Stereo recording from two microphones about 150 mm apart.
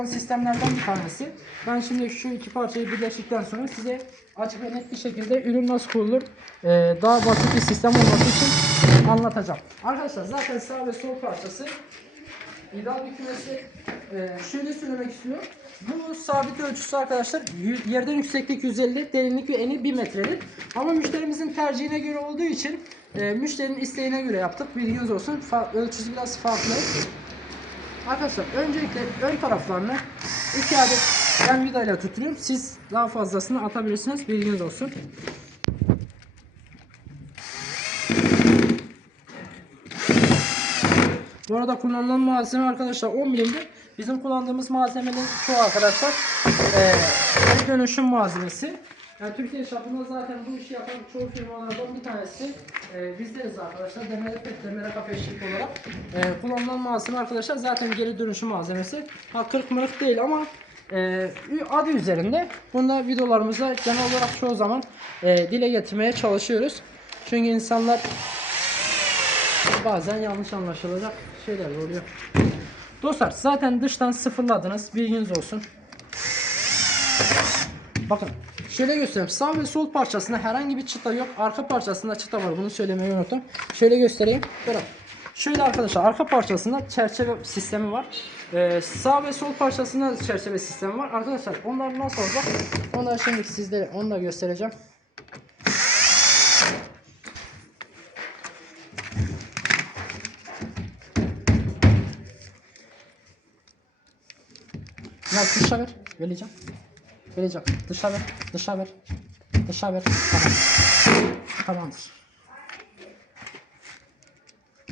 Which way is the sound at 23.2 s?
15° right (ahead or behind).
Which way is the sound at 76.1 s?
15° right (ahead or behind).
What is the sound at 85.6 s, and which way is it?
Speech, 10° right (ahead or behind).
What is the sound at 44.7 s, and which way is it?
A woman's voice, 10° right (ahead or behind).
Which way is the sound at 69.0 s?
15° right (ahead or behind).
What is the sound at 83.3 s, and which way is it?
Speech, 40° right (ahead or behind).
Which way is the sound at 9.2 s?
15° left (ahead or behind).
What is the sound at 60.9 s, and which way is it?
Speech, 5° left (ahead or behind).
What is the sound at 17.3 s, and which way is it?
Speech, 25° right (ahead or behind).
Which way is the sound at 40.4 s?
5° right (ahead or behind).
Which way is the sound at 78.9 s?
15° right (ahead or behind).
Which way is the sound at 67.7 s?
15° right (ahead or behind).